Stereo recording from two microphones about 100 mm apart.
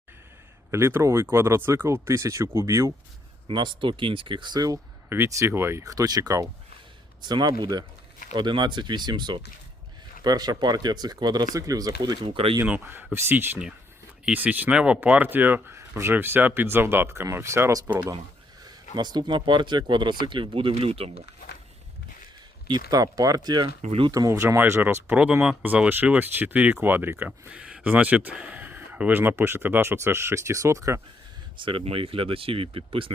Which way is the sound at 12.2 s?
60° right (ahead or behind).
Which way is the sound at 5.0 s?
25° right (ahead or behind).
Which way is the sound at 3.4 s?
50° right (ahead or behind).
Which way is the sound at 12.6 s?
20° right (ahead or behind).